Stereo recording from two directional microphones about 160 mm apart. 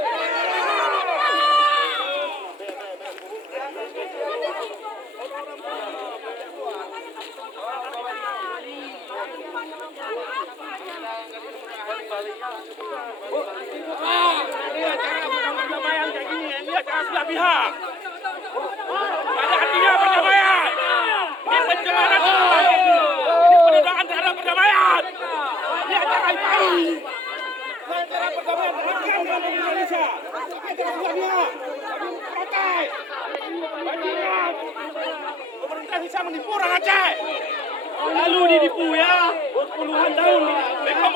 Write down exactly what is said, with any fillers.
Sebelah pihak. Ada hatinya perdamaian. Ini pencemaran damai. Ini penodaan terhadap perdamaian. Ini acara baik. Acara perdamaian dengan Indonesia. Kita sebelah pihak. Protes. Bajingan. Pemerintah bisa menipu orang Aceh. Lalu ditipu ya. Puluhan tahun.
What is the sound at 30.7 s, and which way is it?
Chatter, 50° right (ahead or behind).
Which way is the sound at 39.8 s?
40° left (ahead or behind).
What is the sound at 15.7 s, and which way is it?
Chatter, 10° right (ahead or behind).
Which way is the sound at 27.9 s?
40° right (ahead or behind).